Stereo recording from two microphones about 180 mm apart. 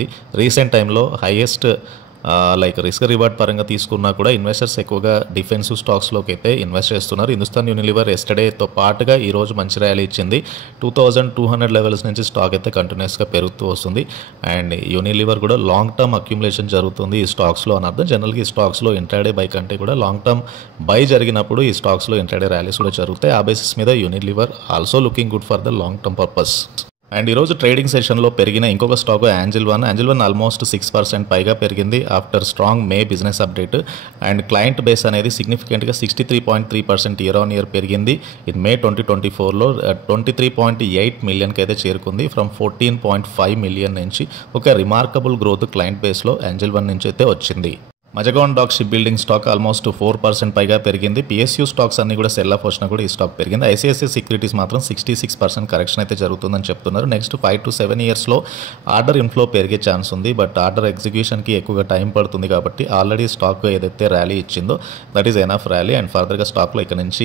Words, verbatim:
Recent టైంలో highest like risk reward పరంగా తీసుకున్నా కూడా ఇన్వెస్టర్స్ ఎక్కువగా డిఫెన్సివ్ స్టాక్స్లోకి అయితే ఇన్వెస్ట్ చేస్తున్నారు. హిందుస్థాన్ యూనిలివర్ ఎస్టర్డేతో పాటుగా ఈరోజు మంచి ర్యాలీ ఇచ్చింది. Two thousand two hundred levels నుంచి స్టాక్ అయితే కంటిన్యూస్గా పెరుగుతూ వస్తుంది. అండ్ యూనిలివర్ కూడా లాంగ్ టర్మ్ అక్యుములేషన్ జరుగుతుంది ఈ స్టాక్స్లో అని అర్థం. జనరల్గా ఈ స్టాక్స్లో ఇంట్రాడే బై కంటే కూడా లాంగ్ టర్మ్ బై జరిగినప్పుడు ఈ స్టాక్స్లో ఇంట్రాడే ర్యాలీస్ కూడా జరుగుతాయి. ఆ బేసిస్ మీద Unilever also looking good for the long term purpose. And ఈరోజు ట్రేడింగ్ సెషన్లో పెరిగిన ఇంకొక stock angel one angel one almost six percent పైగా పెరిగింది after strong May business update. And client base అనేది సిగ్నిఫికెంట్గా sixty three point three percent year on year పెరిగింది. In May twenty twenty ఫోర్లో twenty three point eight మిలియన్కి అయితే చేరుకుంది from fourteen point five million నుంచి. ఒక remarkable growth client బేస్లో angel one నుంచి అయితే వచ్చింది. Mazagon dock ship building stock almost four percent పైగా పెరిగింది. పిఎస్యూ స్టాక్స్ అన్ని కూడా సెల్ ఆఫ్ వచ్చినా కూడా ఈ స్టాక్ పెరిగింది. ఐసిఐసిఐ సెక్యూరిటీస్ మాత్రం సిక్స్టీ సిక్స్ పర్సెంట్ కరెక్షన్ అయితే జరుగుతుందని చెప్తున్నారు. నెక్స్ట్ ఫైవ్ టు సెవెన్ ఇయర్స్లో ఆర్డర్ ఇన్ఫ్లో పెరిగే ఛాన్స్ ఉంది. బట్ ఆర్డర్ ఎగ్జిక్యూషన్కి ఎక్కువగా టైం పడుతుంది కాబట్టి ఆల్రెడీ స్టాక్ ఏదైతే ర్యాలీ ఇచ్చిందో that is enough rally. And ఫర్దర్గా స్టాక్లో ఇక్కడ నుంచి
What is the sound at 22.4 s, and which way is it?
Speech, 50° right (ahead or behind).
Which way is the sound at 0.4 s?
50° right (ahead or behind).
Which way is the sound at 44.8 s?
50° right (ahead or behind).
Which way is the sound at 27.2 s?
40° right (ahead or behind).